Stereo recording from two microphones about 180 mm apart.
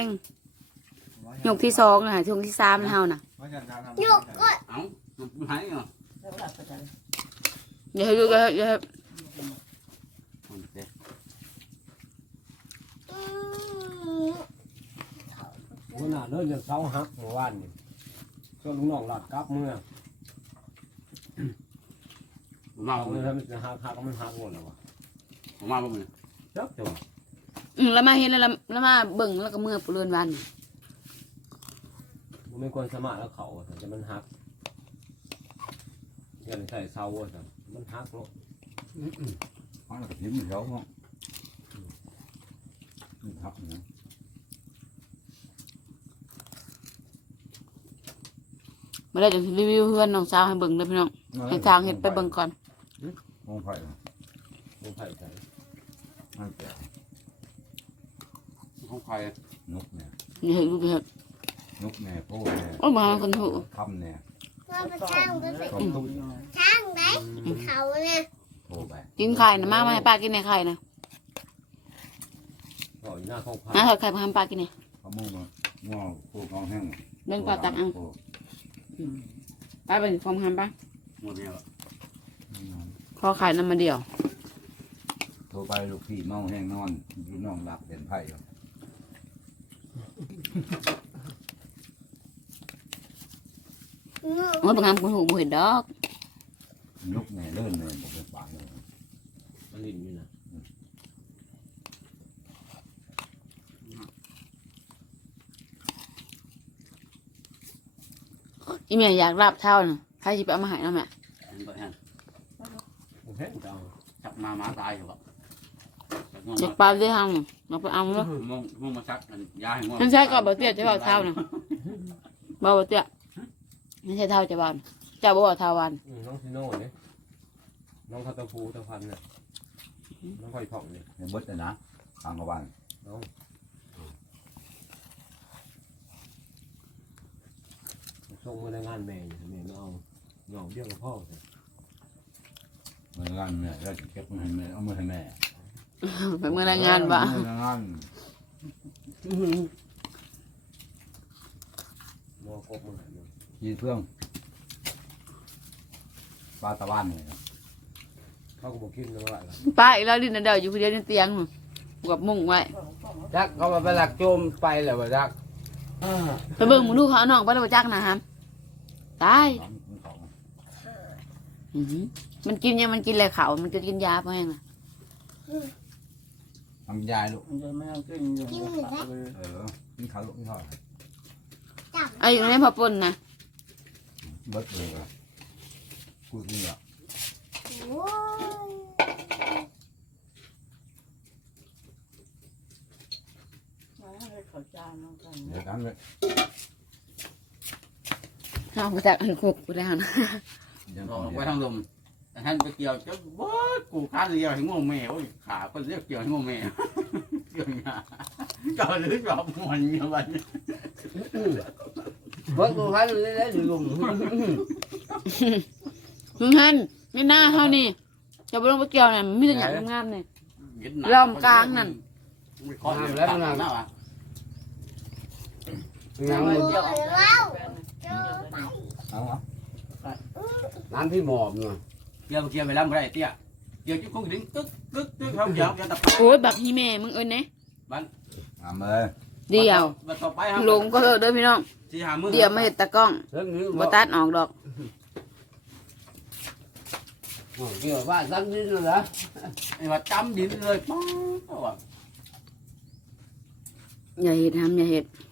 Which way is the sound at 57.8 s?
15° left (ahead or behind).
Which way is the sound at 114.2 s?
10° left (ahead or behind).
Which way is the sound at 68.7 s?
25° left (ahead or behind).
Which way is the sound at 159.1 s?
25° left (ahead or behind).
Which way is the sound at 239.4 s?
30° left (ahead or behind).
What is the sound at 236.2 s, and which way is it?
Speech, 45° left (ahead or behind).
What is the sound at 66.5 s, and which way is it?
Babbling, 50° left (ahead or behind).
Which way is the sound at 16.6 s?
25° right (ahead or behind).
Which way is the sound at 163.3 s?
15° right (ahead or behind).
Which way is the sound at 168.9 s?
25° left (ahead or behind).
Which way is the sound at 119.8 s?
30° left (ahead or behind).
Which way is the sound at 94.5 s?
30° left (ahead or behind).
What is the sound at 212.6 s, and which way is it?
A man's voice, 15° right (ahead or behind).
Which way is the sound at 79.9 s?
35° left (ahead or behind).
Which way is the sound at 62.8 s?
30° left (ahead or behind).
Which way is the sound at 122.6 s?
35° left (ahead or behind).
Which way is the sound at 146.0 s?
25° left (ahead or behind).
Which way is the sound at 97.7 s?
10° left (ahead or behind).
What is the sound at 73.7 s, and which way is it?
A woman's voice, 30° left (ahead or behind).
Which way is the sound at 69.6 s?
25° left (ahead or behind).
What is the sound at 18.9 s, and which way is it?
Speech, 20° right (ahead or behind).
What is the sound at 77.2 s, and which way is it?
Speech, 35° left (ahead or behind).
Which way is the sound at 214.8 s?
40° left (ahead or behind).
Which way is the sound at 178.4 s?
20° left (ahead or behind).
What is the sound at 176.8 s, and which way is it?
Speech, 25° left (ahead or behind).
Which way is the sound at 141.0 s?
15° right (ahead or behind).